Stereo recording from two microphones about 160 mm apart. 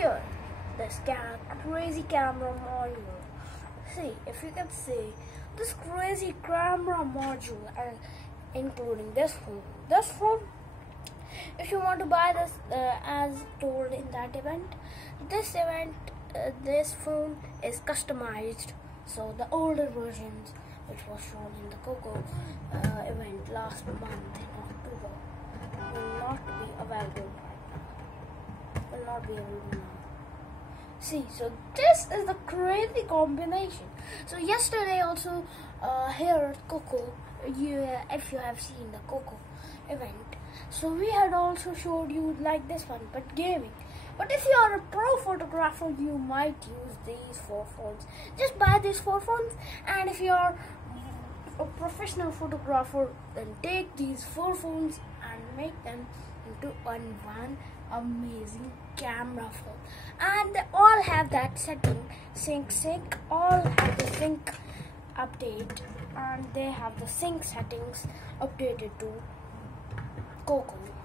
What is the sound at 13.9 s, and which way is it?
A woman's voice, 5° right (ahead or behind).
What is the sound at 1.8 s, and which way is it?
A woman's voice, 5° left (ahead or behind).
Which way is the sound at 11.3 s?
5° right (ahead or behind).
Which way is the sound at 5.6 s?
Centre (ahead or behind).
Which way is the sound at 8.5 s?
Centre (ahead or behind).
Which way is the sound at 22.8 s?
20° left (ahead or behind).